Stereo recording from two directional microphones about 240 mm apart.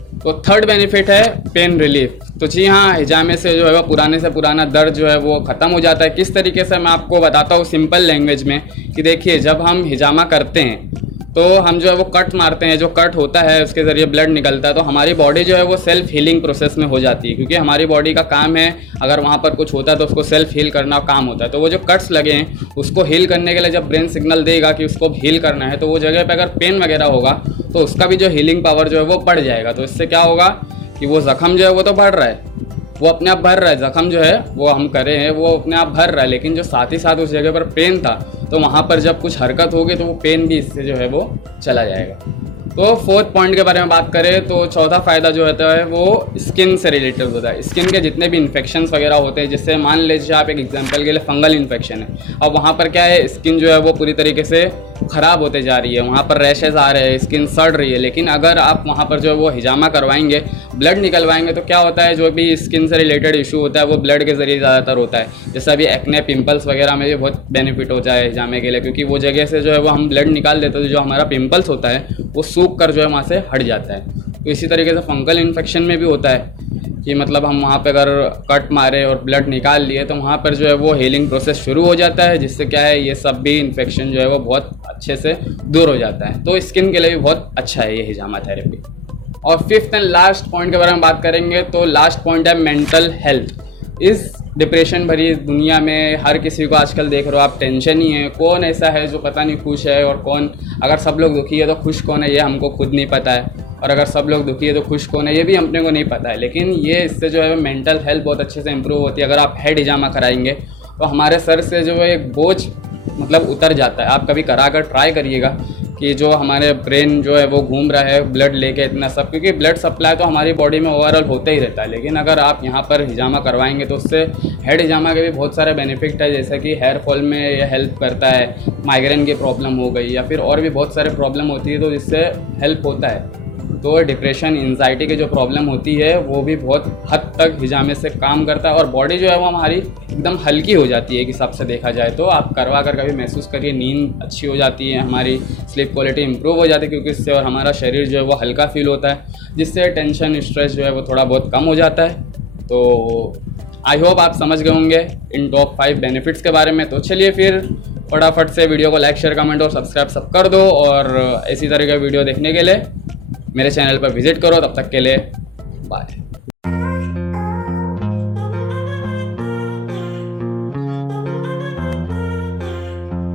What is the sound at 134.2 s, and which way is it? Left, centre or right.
A man's voice, left.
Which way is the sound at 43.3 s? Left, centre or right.
Left.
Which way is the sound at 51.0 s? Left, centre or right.
Left.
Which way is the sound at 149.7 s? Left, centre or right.
Left.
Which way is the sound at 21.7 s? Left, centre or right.
Left.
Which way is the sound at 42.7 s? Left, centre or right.
Left.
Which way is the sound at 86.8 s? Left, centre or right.
Left.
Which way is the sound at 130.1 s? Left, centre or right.
Left.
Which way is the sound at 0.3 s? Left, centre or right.
Left.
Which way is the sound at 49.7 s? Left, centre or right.
Left.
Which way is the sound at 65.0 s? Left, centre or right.
Left.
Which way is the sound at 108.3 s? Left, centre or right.
Left.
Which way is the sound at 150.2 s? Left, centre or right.
Left.